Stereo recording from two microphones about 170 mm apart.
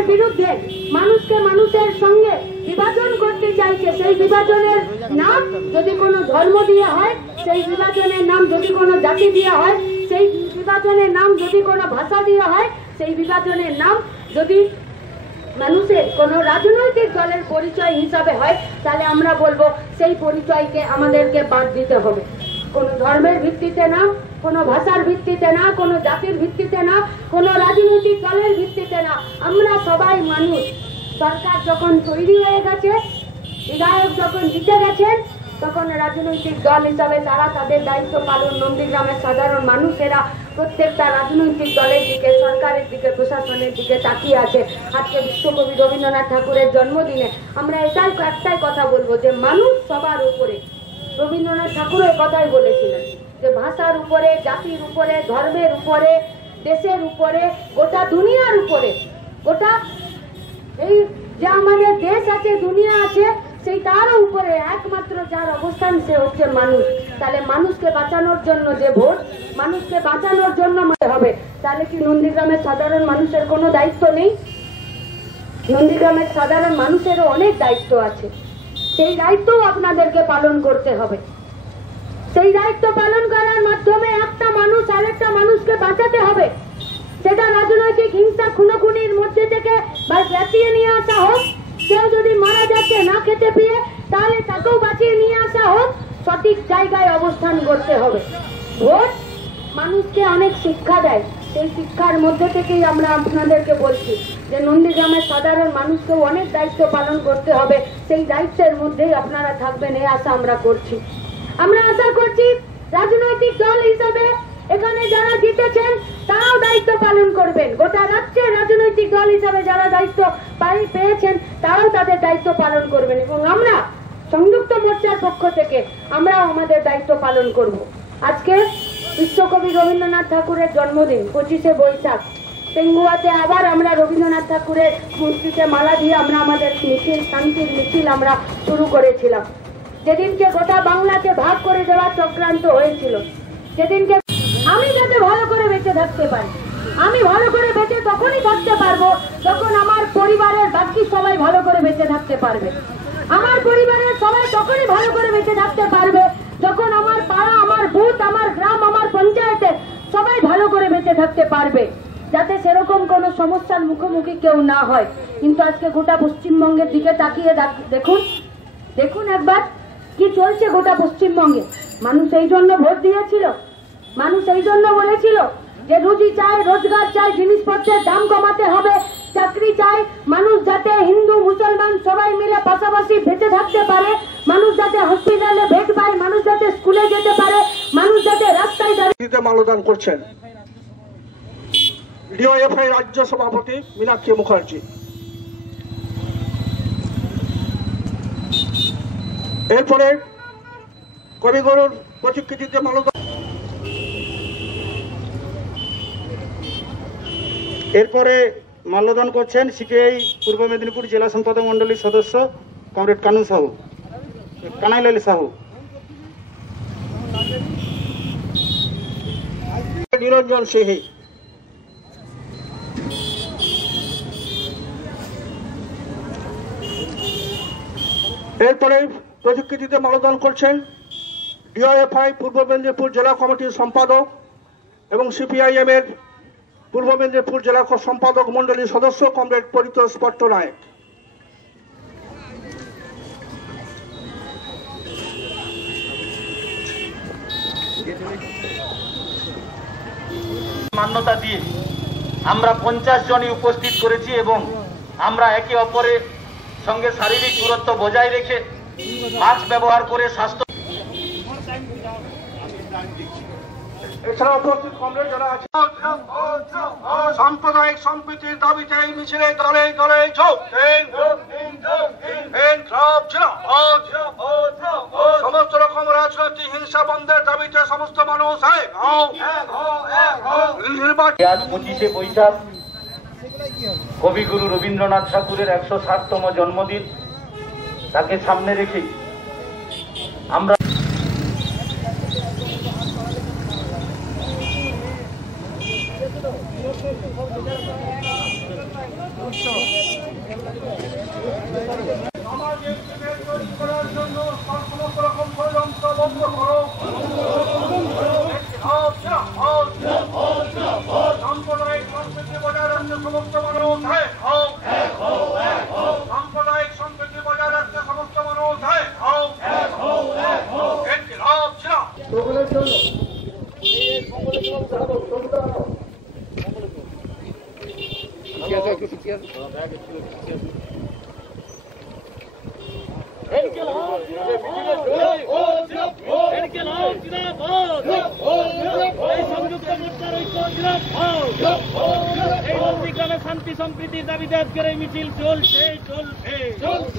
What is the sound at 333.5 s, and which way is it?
Speech, centre (ahead or behind).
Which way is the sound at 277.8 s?
25° left (ahead or behind).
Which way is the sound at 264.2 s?
35° left (ahead or behind).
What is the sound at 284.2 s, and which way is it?
A man's voice, centre (ahead or behind).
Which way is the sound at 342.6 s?
5° left (ahead or behind).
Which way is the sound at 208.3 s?
55° right (ahead or behind).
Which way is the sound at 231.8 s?
50° right (ahead or behind).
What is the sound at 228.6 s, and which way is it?
A man's voice, 50° right (ahead or behind).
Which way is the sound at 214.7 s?
55° right (ahead or behind).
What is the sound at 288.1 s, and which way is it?
Speech, 10° left (ahead or behind).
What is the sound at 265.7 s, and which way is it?
A man's voice, 20° left (ahead or behind).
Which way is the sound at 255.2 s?
Centre (ahead or behind).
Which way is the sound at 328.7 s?
55° left (ahead or behind).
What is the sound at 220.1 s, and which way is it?
A man's voice, 55° right (ahead or behind).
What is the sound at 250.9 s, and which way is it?
A man's voice, centre (ahead or behind).